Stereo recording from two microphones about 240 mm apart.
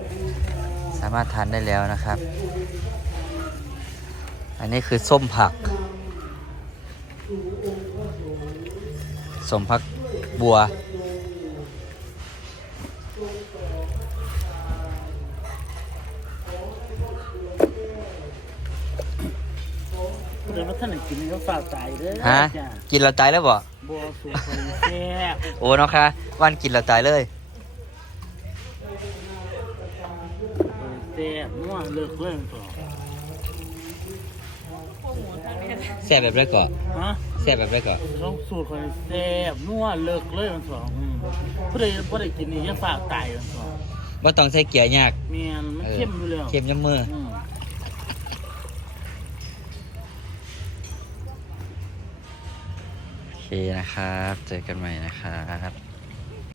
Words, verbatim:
สามารถทานได้แล้วนะครับอันนี้คือส้มผักส้มผักบัวเดี๋ยวท่านกินก็ฝากใจเลยฮะกินเราตายแล้วบ่บัวสวยแซ่บโอ้เนาะค่ะวันกินเราตายเลยแซ่บนัวเลิกเล่นต่อแซ่บแบบไรก่อนฮะแซ่บแบบไรก่อนต้องสูตรคนแซ่บนัวเลิกเลยมันสองผู้ใดผู้ใดกินนี่จะฝากตายมันสองว่าต้องใส่เกลือยากเมียนมันเข้มอยู่แล้วเข้มย้ำมือโอเคนะครับเจอกันใหม่นะครับ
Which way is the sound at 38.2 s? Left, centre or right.
Centre.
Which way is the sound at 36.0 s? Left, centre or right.
Left.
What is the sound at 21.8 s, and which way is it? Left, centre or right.
Speech, centre.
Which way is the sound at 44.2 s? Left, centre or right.
Left.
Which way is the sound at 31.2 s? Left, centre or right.
Centre.